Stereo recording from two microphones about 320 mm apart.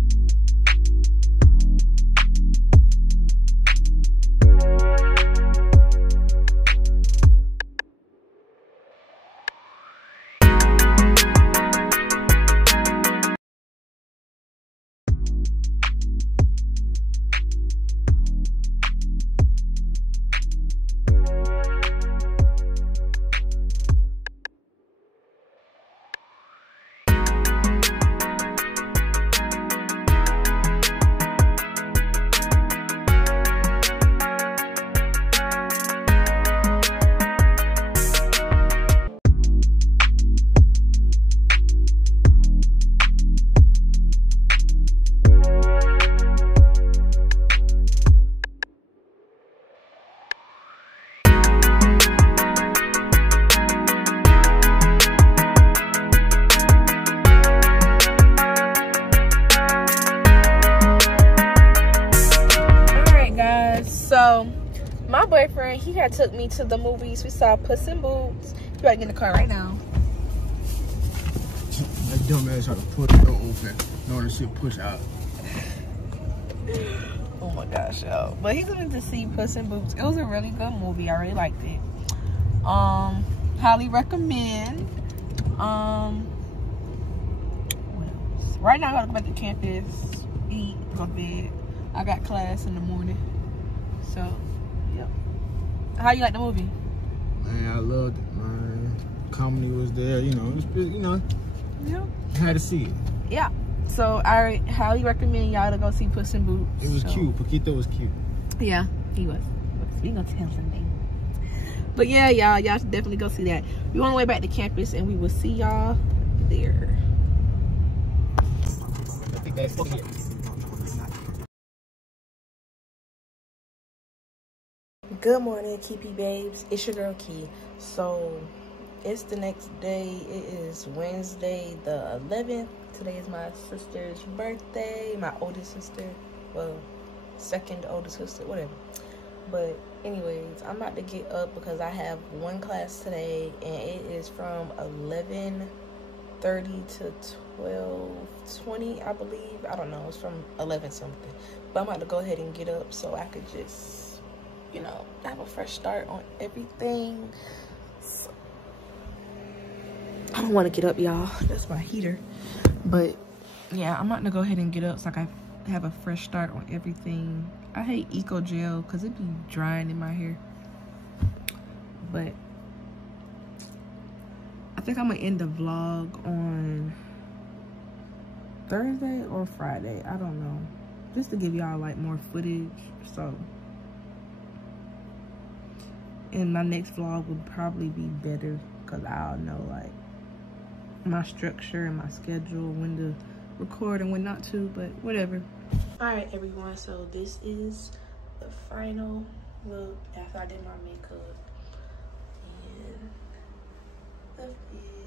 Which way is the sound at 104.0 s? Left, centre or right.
Centre.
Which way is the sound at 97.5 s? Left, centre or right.
Centre.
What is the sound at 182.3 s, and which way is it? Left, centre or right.
Speech, centre.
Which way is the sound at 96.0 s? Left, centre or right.
Centre.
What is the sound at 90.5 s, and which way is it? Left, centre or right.
Vehicle, centre.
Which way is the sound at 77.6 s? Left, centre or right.
Centre.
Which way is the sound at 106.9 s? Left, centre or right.
Centre.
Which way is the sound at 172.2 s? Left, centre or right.
Centre.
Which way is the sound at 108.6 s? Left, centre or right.
Centre.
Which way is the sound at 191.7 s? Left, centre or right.
Centre.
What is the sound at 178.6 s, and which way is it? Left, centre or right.
Speech, centre.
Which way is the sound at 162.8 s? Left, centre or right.
Centre.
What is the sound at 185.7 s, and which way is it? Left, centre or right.
Speech, centre.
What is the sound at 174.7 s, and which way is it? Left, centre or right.
Speech, centre.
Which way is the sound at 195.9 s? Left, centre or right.
Centre.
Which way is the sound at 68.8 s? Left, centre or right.
Centre.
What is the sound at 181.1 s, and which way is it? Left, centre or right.
Speech, centre.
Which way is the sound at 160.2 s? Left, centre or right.
Centre.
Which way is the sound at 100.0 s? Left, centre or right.
Centre.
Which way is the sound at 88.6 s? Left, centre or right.
Centre.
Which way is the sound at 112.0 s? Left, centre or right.
Centre.